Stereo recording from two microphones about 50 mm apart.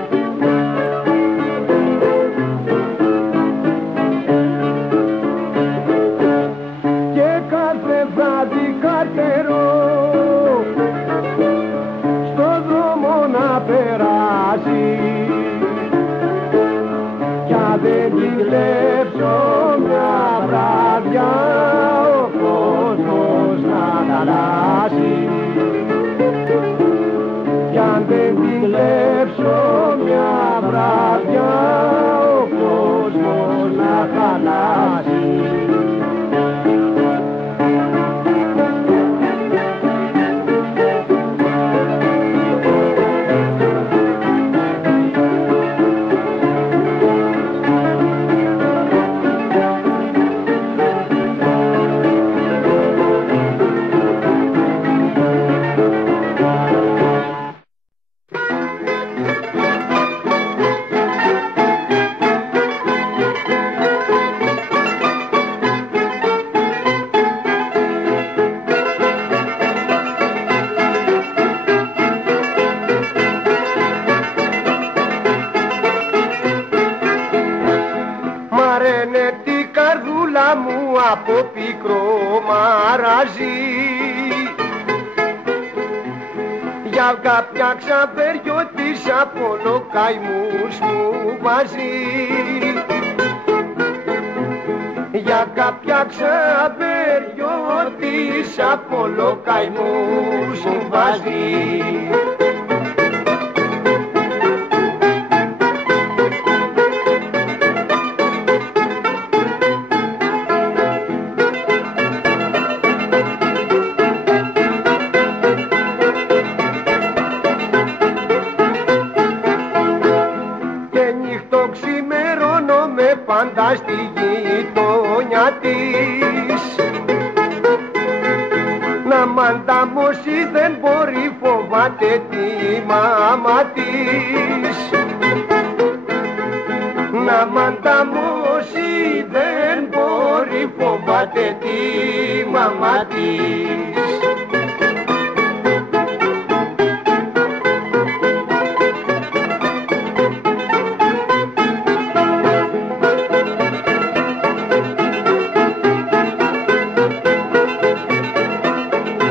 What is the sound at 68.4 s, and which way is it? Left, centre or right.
Music, right.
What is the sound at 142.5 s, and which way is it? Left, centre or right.
Music, right.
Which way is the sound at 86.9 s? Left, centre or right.
Right.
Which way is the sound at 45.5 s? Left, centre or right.
Centre.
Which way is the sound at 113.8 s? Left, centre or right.
Right.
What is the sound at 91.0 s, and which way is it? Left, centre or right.
Music, right.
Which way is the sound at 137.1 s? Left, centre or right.
Right.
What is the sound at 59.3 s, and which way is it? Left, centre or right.
Music, right.